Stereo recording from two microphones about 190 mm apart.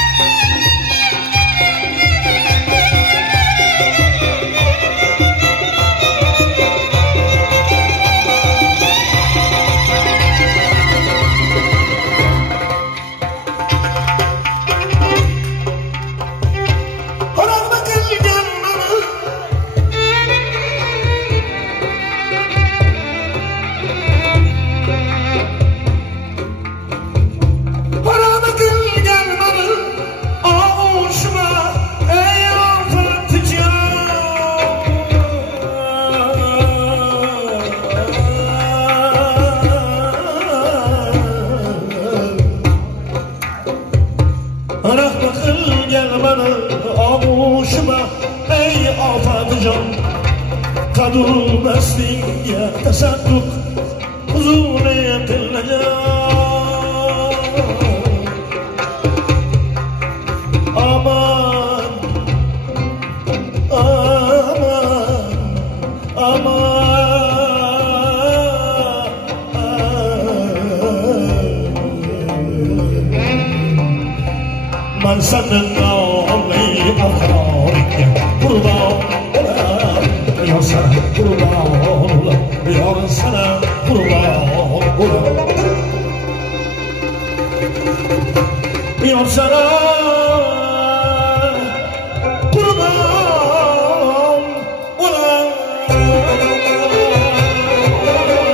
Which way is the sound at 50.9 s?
55° left (ahead or behind).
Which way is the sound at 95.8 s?
65° left (ahead or behind).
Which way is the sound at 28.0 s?
60° left (ahead or behind).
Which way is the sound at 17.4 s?
50° left (ahead or behind).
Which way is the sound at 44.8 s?
60° left (ahead or behind).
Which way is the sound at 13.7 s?
50° left (ahead or behind).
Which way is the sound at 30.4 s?
60° left (ahead or behind).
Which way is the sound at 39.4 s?
60° left (ahead or behind).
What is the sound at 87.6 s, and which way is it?
Music, 60° left (ahead or behind).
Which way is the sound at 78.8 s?
50° left (ahead or behind).